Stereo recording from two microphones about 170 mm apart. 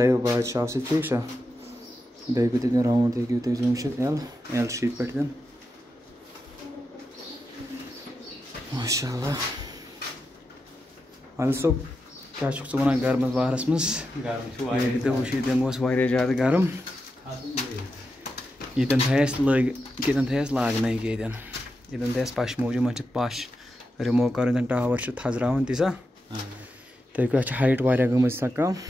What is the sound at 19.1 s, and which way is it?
Speech, 5° right (ahead or behind).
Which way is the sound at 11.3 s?
15° right (ahead or behind).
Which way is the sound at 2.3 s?
20° right (ahead or behind).